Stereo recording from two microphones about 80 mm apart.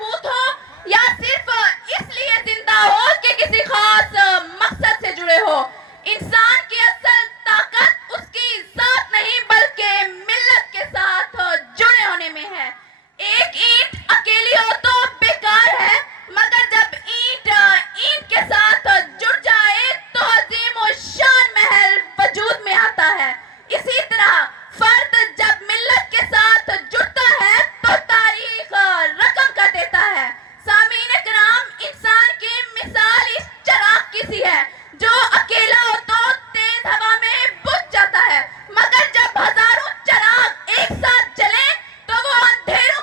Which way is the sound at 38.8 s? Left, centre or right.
Left.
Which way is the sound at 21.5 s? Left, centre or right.
Left.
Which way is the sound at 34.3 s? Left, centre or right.
Left.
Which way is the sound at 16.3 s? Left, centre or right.
Left.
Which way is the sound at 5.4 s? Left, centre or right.
Left.